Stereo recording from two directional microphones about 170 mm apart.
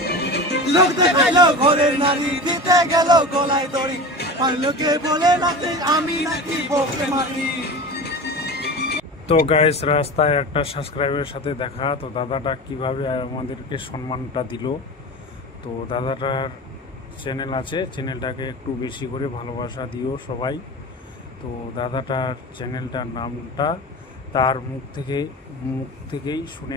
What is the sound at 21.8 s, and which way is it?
Speech, 25° left (ahead or behind).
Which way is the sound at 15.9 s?
30° left (ahead or behind).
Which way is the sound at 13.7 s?
30° left (ahead or behind).